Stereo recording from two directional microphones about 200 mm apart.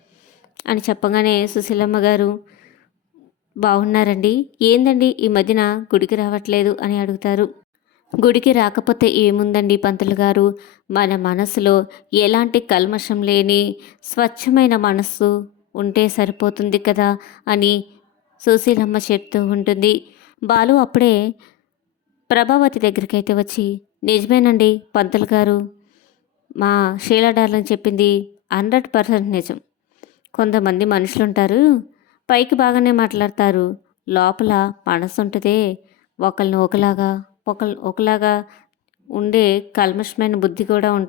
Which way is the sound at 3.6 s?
45° left (ahead or behind).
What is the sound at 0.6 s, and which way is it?
A woman's voice, 50° left (ahead or behind).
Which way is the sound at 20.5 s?
50° left (ahead or behind).